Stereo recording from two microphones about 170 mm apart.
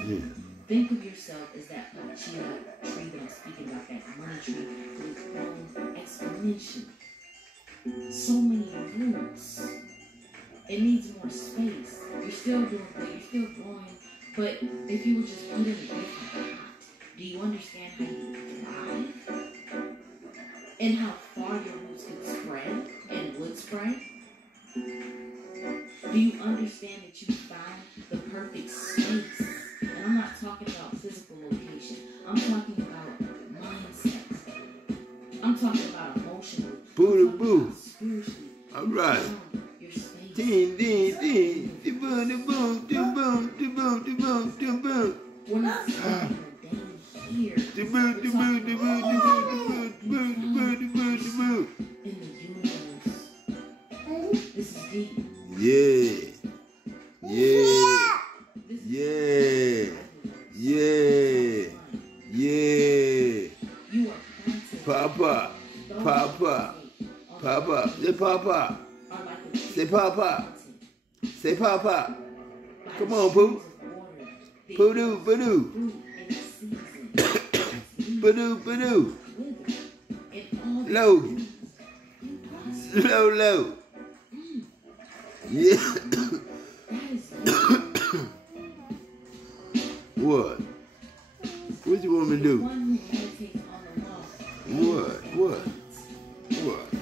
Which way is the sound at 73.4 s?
20° left (ahead or behind).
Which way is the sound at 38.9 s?
20° left (ahead or behind).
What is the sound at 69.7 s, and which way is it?
A man's voice, 20° left (ahead or behind).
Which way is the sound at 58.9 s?
20° left (ahead or behind).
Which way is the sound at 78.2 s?
20° left (ahead or behind).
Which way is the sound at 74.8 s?
20° left (ahead or behind).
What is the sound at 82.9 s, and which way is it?
A man's voice, 25° left (ahead or behind).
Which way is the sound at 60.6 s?
20° left (ahead or behind).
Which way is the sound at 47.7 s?
25° left (ahead or behind).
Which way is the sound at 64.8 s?
20° left (ahead or behind).